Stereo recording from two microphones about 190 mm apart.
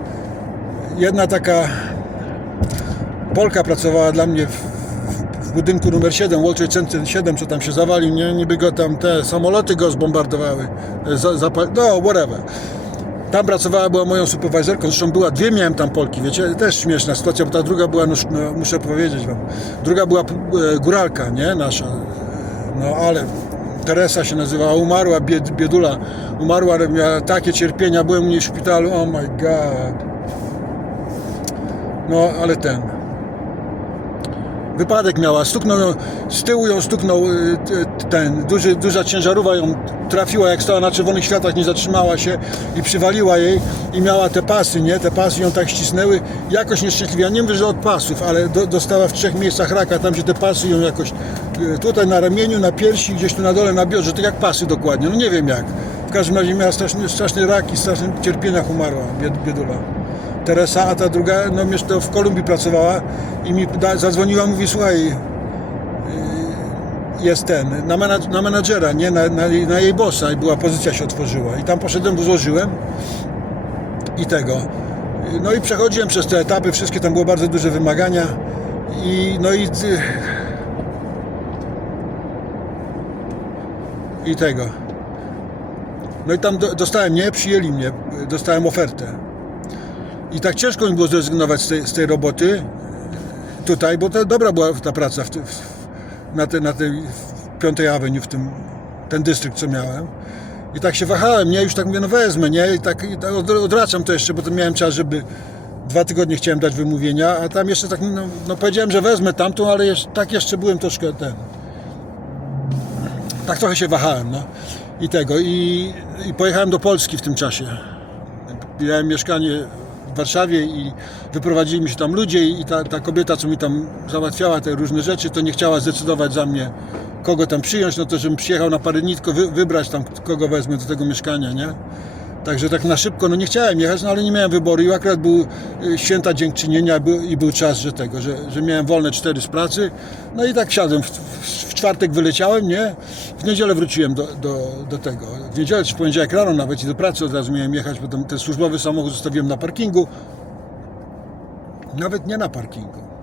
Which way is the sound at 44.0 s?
Centre (ahead or behind).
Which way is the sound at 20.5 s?
Centre (ahead or behind).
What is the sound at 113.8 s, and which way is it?
Speech, centre (ahead or behind).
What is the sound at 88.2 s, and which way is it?
Speech, 5° left (ahead or behind).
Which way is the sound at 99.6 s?
5° left (ahead or behind).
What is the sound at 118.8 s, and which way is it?
Speech, centre (ahead or behind).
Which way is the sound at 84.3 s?
5° left (ahead or behind).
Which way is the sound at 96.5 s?
Centre (ahead or behind).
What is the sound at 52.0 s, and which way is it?
Speech, 5° right (ahead or behind).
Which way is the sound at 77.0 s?
Centre (ahead or behind).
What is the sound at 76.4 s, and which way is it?
Speech, 65° left (ahead or behind).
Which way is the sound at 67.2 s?
Centre (ahead or behind).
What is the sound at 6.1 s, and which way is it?
A man's voice, centre (ahead or behind).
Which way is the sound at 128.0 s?
5° right (ahead or behind).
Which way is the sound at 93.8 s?
5° left (ahead or behind).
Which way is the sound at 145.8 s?
5° right (ahead or behind).